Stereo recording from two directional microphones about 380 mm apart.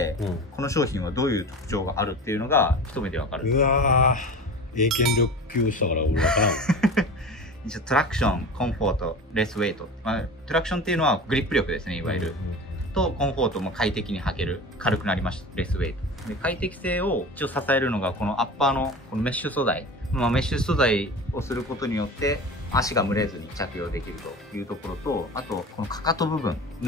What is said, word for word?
うん、この商品はどういう特徴があるっていうのが一目でわかる。うわー、英検ろっ級したから俺分からん一応トラクション、コンフォート、レスウェイト、まあ、トラクションっていうのはグリップ力ですね、いわゆる、うんうん、とコンフォートも快適に履ける、軽くなりました、レスウェイトで、快適性を一応支えるのがこのアッパーのこのメッシュ素材、まあ、メッシュ素材をすることによって足が蒸れずに着用できるというところと、あとこのかかと部分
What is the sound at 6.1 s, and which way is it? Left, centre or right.
Speech, centre.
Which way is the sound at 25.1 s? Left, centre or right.
Centre.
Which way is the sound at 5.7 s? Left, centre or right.
Left.